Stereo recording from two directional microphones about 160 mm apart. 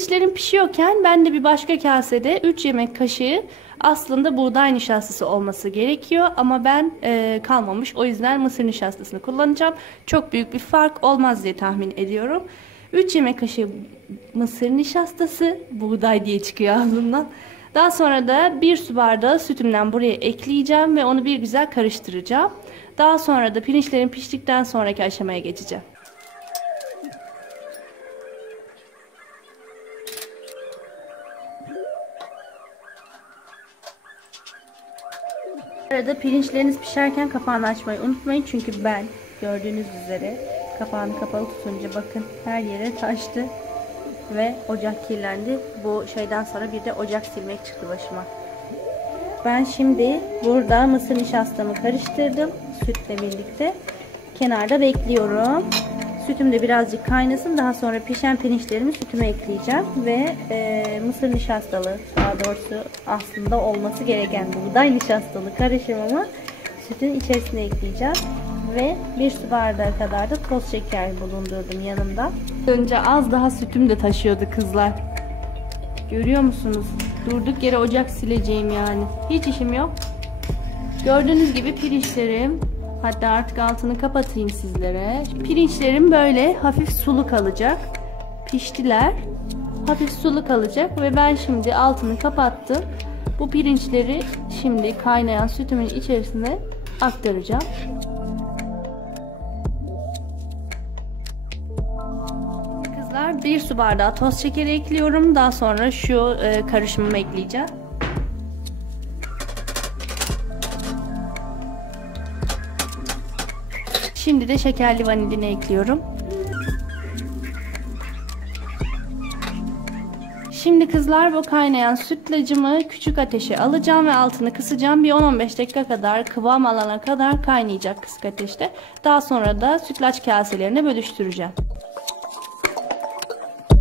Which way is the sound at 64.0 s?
15° left (ahead or behind).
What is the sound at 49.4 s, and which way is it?
A woman's voice, 15° left (ahead or behind).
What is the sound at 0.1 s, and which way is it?
A woman's voice, 45° right (ahead or behind).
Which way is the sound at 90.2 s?
35° left (ahead or behind).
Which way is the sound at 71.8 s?
20° left (ahead or behind).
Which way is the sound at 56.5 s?
10° left (ahead or behind).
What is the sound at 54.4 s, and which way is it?
A woman's voice, 15° left (ahead or behind).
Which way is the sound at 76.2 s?
45° left (ahead or behind).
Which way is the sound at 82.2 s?
45° left (ahead or behind).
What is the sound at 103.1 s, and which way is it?
A woman's voice, 60° right (ahead or behind).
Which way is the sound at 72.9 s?
35° left (ahead or behind).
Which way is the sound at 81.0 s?
30° left (ahead or behind).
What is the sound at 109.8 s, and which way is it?
Music, 5° right (ahead or behind).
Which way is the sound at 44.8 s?
10° left (ahead or behind).